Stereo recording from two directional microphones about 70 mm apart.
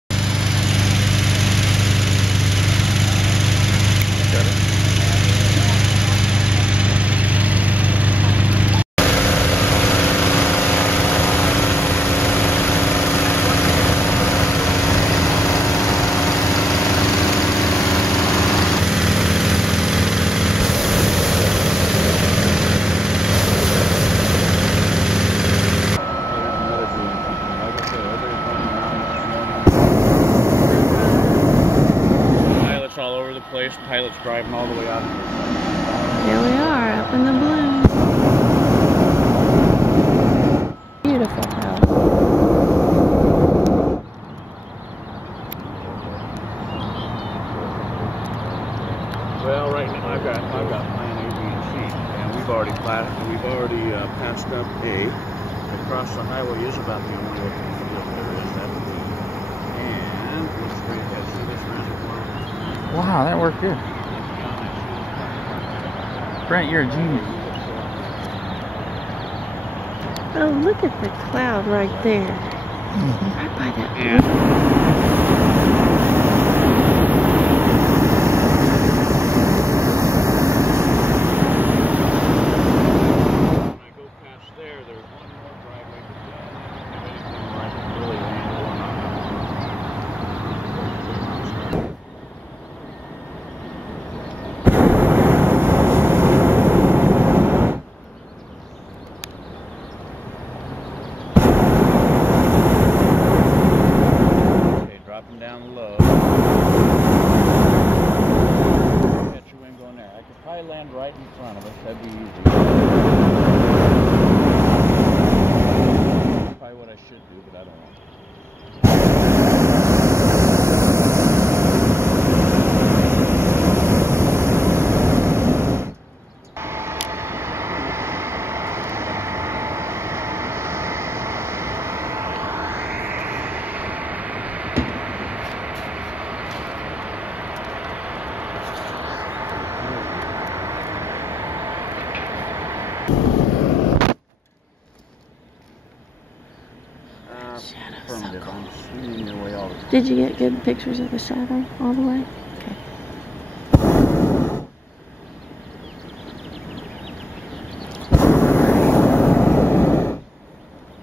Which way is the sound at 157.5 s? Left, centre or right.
Centre.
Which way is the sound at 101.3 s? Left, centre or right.
Right.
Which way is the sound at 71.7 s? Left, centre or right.
Right.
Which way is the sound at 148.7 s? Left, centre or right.
Left.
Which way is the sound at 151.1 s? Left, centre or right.
Left.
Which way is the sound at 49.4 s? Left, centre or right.
Centre.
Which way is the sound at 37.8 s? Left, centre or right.
Right.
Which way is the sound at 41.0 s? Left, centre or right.
Centre.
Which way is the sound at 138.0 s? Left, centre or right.
Right.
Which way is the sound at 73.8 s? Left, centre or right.
Centre.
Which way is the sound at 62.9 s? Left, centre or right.
Left.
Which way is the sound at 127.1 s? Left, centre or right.
Right.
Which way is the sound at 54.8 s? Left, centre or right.
Left.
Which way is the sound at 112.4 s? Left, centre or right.
Right.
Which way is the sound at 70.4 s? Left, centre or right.
Right.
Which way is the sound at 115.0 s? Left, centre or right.
Right.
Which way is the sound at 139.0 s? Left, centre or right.
Right.